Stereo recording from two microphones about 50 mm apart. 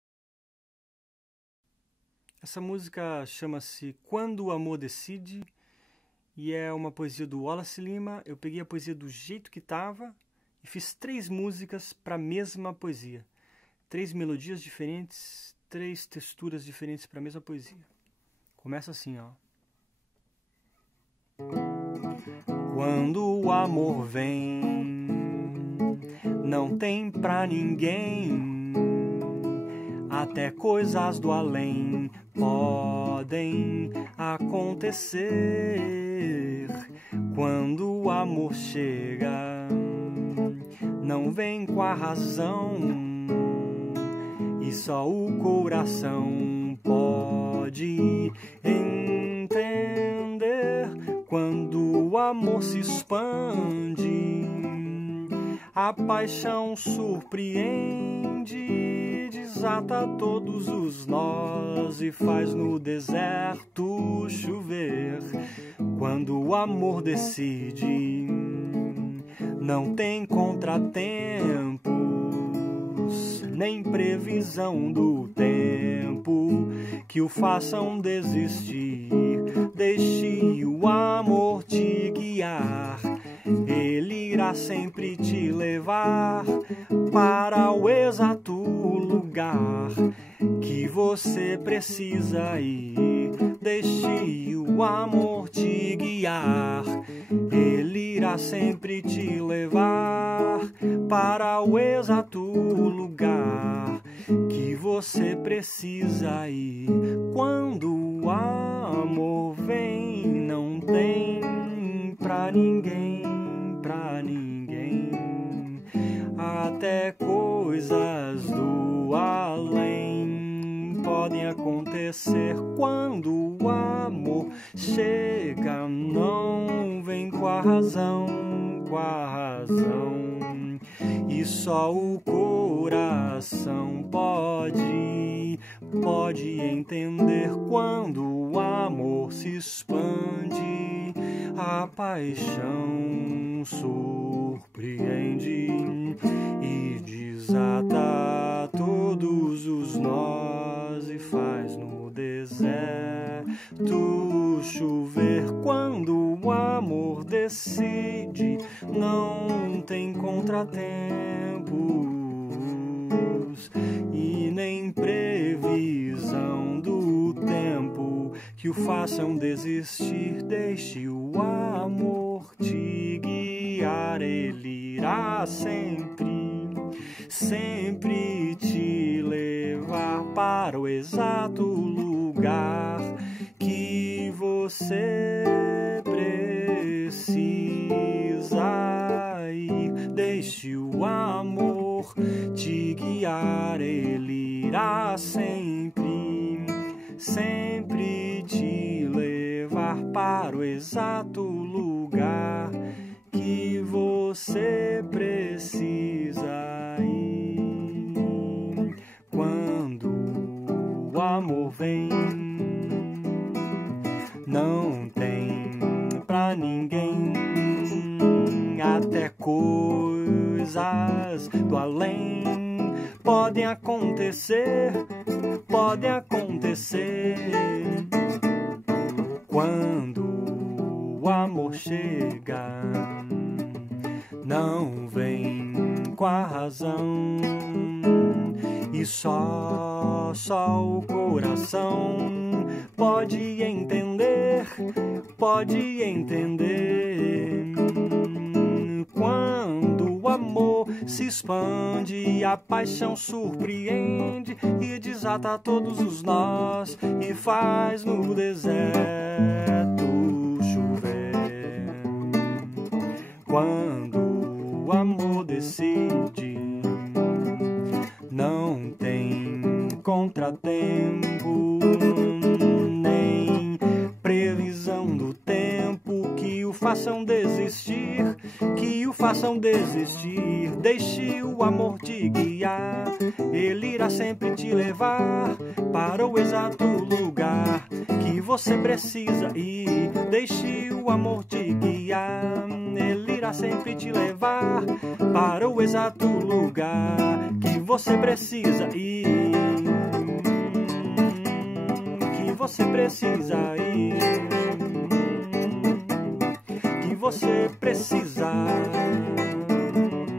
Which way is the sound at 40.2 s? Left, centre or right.
Left.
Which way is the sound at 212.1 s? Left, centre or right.
Left.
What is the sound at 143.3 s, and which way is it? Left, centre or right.
Music, left.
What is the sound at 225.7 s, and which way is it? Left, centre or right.
Music, left.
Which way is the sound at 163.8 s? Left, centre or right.
Centre.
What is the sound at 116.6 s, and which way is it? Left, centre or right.
Music, centre.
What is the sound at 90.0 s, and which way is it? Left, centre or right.
Music, left.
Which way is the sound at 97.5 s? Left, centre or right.
Centre.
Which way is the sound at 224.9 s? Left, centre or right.
Left.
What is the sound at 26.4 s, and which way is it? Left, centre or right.
Music, centre.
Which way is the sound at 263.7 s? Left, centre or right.
Centre.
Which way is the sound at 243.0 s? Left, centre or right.
Centre.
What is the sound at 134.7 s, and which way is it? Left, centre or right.
Music, left.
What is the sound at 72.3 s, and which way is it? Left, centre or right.
Music, left.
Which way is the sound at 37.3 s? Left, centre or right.
Centre.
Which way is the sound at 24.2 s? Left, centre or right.
Centre.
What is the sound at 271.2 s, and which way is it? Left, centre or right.
Music, left.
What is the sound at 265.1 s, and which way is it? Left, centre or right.
Music, left.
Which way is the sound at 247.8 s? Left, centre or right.
Left.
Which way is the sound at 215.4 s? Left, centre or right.
Left.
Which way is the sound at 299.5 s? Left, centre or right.
Left.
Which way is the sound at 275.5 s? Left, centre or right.
Centre.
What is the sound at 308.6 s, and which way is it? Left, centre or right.
Music, left.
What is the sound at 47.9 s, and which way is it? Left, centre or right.
Guitar, left.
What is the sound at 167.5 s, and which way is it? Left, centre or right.
Music, left.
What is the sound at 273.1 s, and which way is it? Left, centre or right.
Music, centre.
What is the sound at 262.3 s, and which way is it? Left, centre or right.
Music, left.